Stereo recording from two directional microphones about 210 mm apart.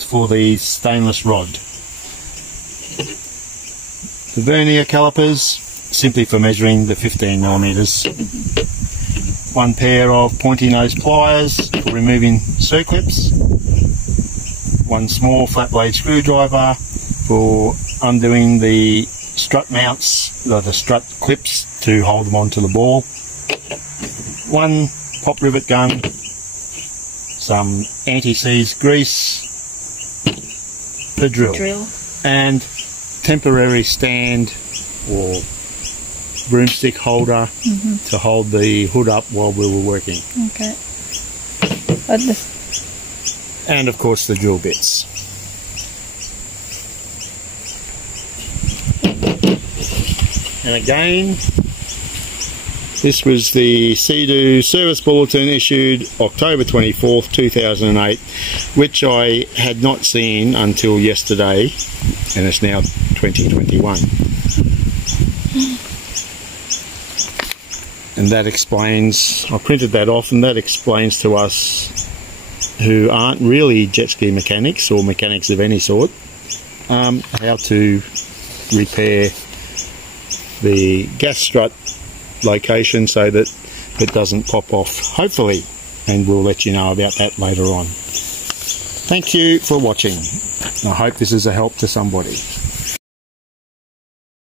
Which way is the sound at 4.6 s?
45° right (ahead or behind).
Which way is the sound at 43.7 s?
50° right (ahead or behind).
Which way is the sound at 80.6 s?
35° right (ahead or behind).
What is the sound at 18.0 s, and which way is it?
Speech, 50° right (ahead or behind).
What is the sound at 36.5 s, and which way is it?
Speech, 50° right (ahead or behind).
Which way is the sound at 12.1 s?
50° right (ahead or behind).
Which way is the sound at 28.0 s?
55° right (ahead or behind).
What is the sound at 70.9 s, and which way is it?
Speech, 40° right (ahead or behind).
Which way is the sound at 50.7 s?
50° right (ahead or behind).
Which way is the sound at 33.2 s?
50° right (ahead or behind).